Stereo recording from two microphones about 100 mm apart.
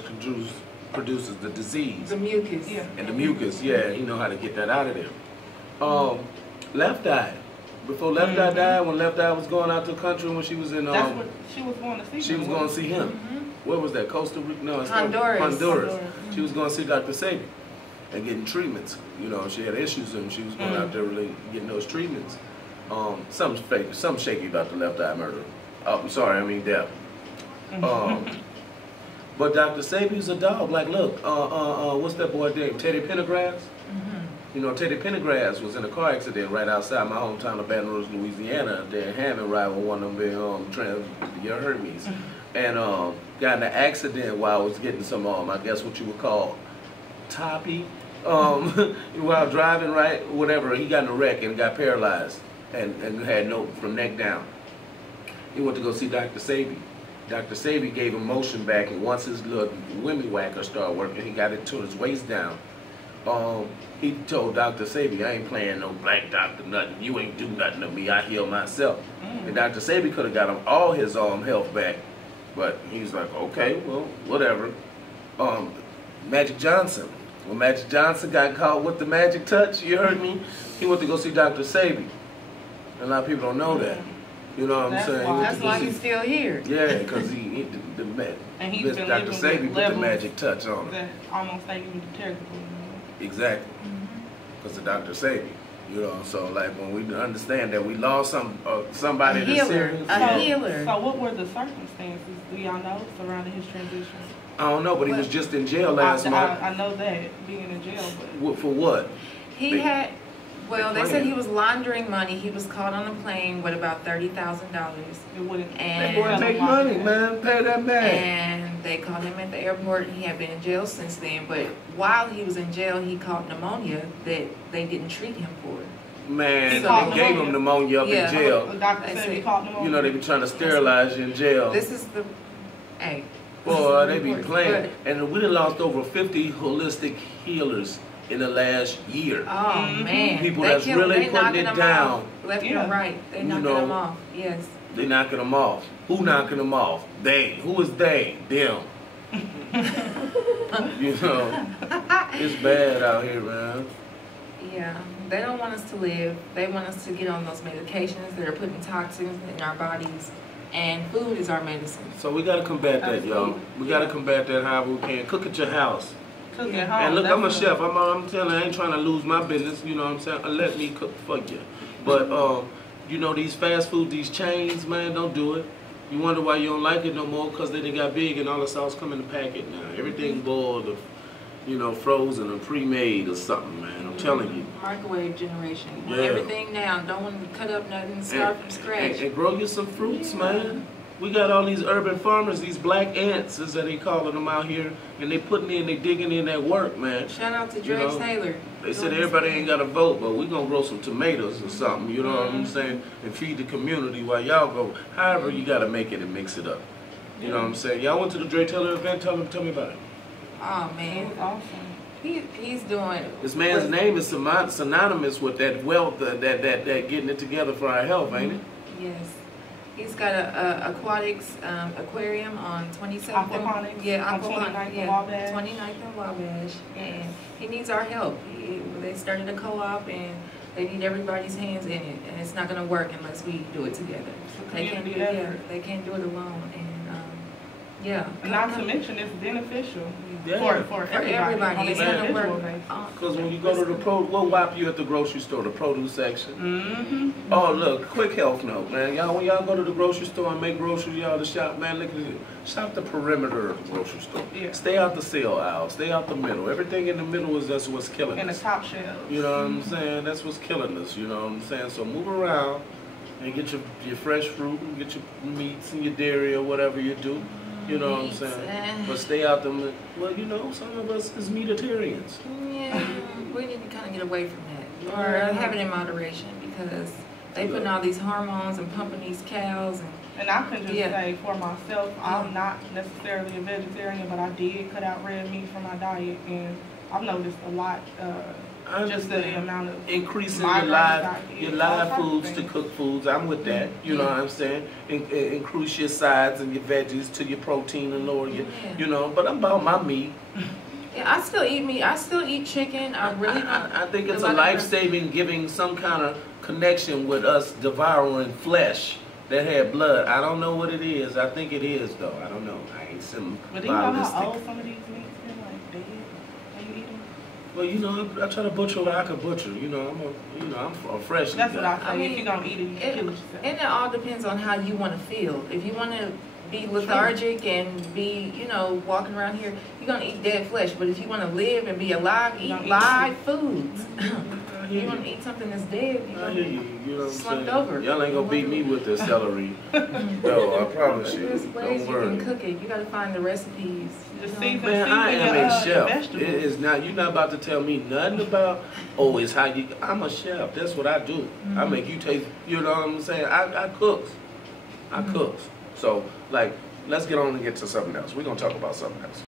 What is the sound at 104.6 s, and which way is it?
Speech, 15° right (ahead or behind).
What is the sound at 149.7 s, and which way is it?
Speech, centre (ahead or behind).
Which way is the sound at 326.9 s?
Centre (ahead or behind).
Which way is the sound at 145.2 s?
10° right (ahead or behind).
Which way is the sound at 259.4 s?
10° right (ahead or behind).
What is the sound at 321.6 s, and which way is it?
Speech, 10° left (ahead or behind).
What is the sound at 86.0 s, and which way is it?
A woman's voice, centre (ahead or behind).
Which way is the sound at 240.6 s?
10° left (ahead or behind).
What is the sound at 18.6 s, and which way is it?
Speech, 10° right (ahead or behind).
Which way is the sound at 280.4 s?
10° left (ahead or behind).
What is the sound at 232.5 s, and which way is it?
Speech, 5° right (ahead or behind).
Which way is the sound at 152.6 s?
15° right (ahead or behind).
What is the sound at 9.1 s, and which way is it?
A man's voice, 25° right (ahead or behind).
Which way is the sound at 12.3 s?
10° right (ahead or behind).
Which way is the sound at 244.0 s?
15° right (ahead or behind).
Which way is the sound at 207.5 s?
10° right (ahead or behind).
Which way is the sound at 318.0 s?
15° right (ahead or behind).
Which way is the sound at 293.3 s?
10° right (ahead or behind).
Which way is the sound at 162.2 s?
15° right (ahead or behind).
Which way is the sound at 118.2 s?
Centre (ahead or behind).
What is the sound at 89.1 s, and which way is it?
Speech, 10° right (ahead or behind).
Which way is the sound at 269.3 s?
15° right (ahead or behind).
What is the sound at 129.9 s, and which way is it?
A man's voice, 20° right (ahead or behind).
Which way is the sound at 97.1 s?
15° right (ahead or behind).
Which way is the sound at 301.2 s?
Centre (ahead or behind).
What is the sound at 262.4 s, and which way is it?
Speech, 15° right (ahead or behind).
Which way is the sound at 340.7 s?
15° right (ahead or behind).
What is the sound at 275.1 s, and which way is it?
A woman's voice, centre (ahead or behind).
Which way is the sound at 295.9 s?
15° right (ahead or behind).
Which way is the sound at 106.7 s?
10° left (ahead or behind).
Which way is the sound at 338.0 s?
15° right (ahead or behind).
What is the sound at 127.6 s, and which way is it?
A man's voice, 15° right (ahead or behind).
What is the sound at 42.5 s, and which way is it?
Speech, 15° right (ahead or behind).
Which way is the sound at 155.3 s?
Centre (ahead or behind).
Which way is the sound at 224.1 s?
Centre (ahead or behind).